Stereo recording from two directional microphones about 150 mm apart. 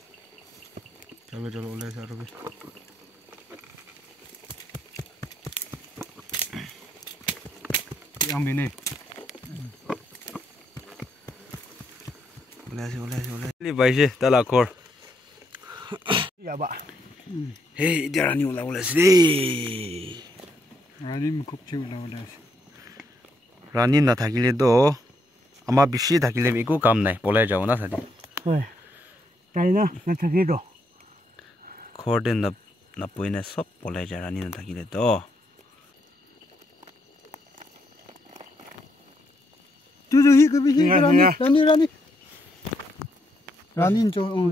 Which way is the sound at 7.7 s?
30° left (ahead or behind).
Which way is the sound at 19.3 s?
35° right (ahead or behind).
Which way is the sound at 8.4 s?
10° left (ahead or behind).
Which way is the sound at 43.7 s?
20° left (ahead or behind).